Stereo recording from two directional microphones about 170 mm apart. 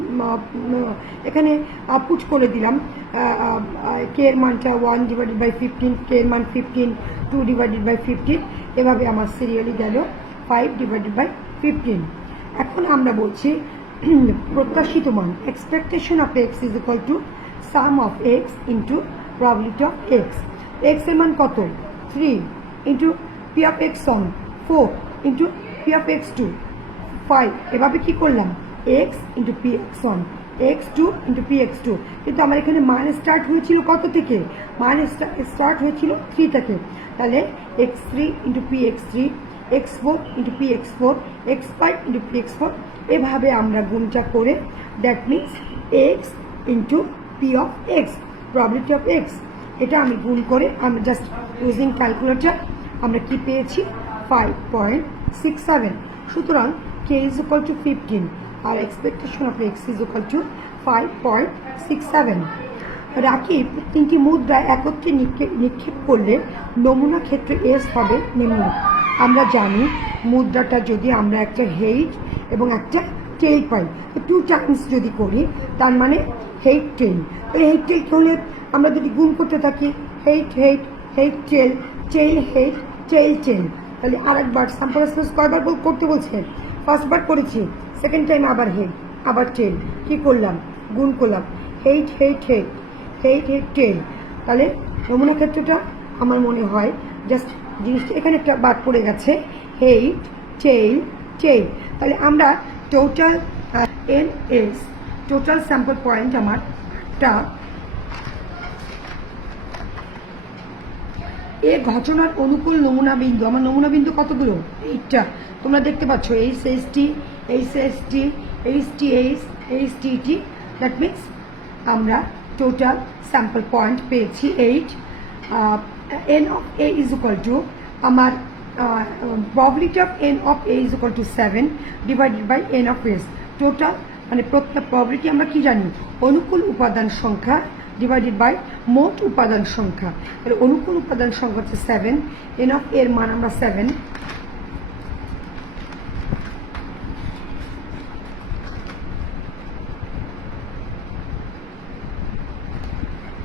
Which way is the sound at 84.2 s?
35° right (ahead or behind).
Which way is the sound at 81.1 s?
30° right (ahead or behind).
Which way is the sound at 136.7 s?
50° right (ahead or behind).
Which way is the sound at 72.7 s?
30° right (ahead or behind).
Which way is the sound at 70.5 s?
40° right (ahead or behind).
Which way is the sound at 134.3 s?
50° right (ahead or behind).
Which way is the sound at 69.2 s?
25° right (ahead or behind).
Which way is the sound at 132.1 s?
45° right (ahead or behind).